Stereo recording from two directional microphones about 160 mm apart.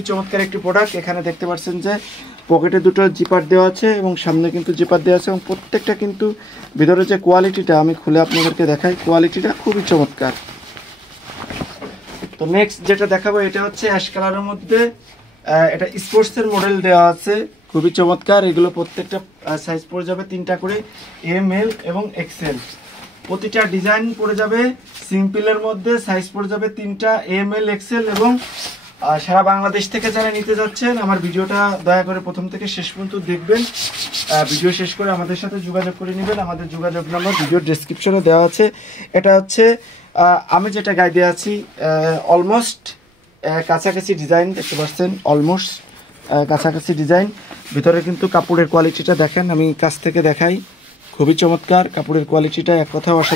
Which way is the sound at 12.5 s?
Centre (ahead or behind).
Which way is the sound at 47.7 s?
10° left (ahead or behind).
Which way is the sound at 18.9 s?
5° left (ahead or behind).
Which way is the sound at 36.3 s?
5° left (ahead or behind).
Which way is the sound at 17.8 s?
30° left (ahead or behind).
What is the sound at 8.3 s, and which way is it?
Speech, centre (ahead or behind).